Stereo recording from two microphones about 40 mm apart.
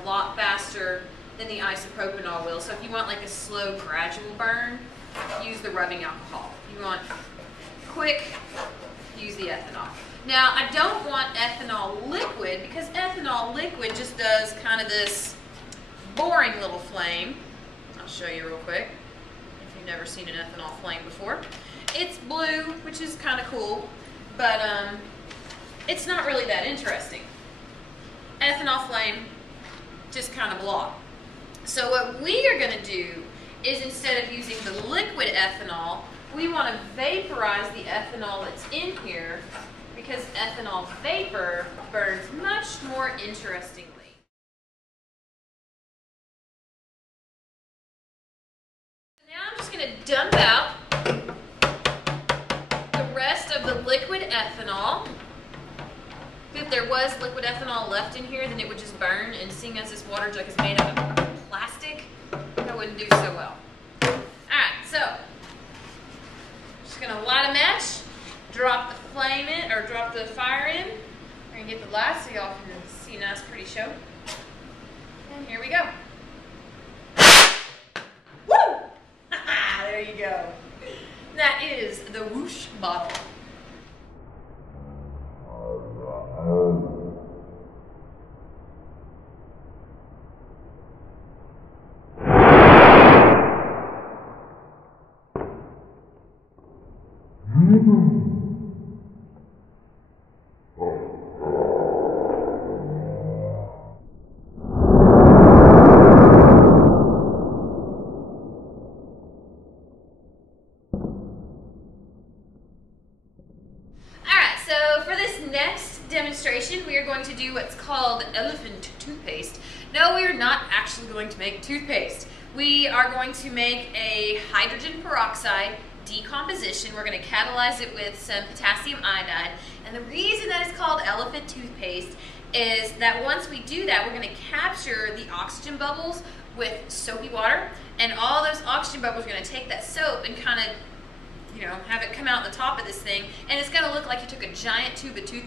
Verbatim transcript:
a lot faster than the isopropanol will. So if you want like a slow, gradual burn, use the rubbing alcohol. If you want quick, use the ethanol. Now, I don't want ethanol liquid because ethanol liquid just does kind of this boring little flame. I'll show you real quick if you've never seen an ethanol flame before. It's blue, which is kind of cool, but um, it's not really that interesting. Ethanol flame, just kind of blah. So what we are going to do is instead of using the liquid ethanol, we want to vaporize the ethanol that's in here because ethanol vapor burns much more interestingly. Now I'm just going to dump out the rest of the liquid ethanol. If there was liquid ethanol left in here, then it would just burn, and seeing as this water jug is made out of plastic, that wouldn't do so well. Alright, so just going to light a match, drop the flame in, or drop the fire in. We're going to get the light so y'all can see a nice pretty show. And here we go. Woo! There you go. That is the Whoosh bottle. So for this next demonstration, we are going to do what's called elephant toothpaste. No, we are not actually going to make toothpaste. We are going to make a hydrogen peroxide decomposition. We're going to catalyze it with some potassium iodide. And the reason that it's called elephant toothpaste is that once we do that, we're going to capture the oxygen bubbles with soapy water. And all those oxygen bubbles are going to take that soap and kind of, you know, have it come out the top of this thing, and it's going to look like you took a giant tube of toothpaste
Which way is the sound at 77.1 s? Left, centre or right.
Centre.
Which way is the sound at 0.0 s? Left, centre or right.
Centre.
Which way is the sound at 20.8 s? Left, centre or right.
Centre.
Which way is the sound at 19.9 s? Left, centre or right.
Centre.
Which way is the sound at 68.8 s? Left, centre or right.
Centre.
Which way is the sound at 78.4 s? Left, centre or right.
Centre.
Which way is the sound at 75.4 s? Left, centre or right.
Centre.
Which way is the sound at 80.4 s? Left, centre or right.
Centre.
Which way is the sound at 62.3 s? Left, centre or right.
Centre.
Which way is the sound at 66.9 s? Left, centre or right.
Centre.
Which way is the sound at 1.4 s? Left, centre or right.
Centre.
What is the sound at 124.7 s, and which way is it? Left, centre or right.
A woman's voice, centre.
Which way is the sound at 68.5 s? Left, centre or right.
Centre.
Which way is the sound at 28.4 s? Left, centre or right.
Centre.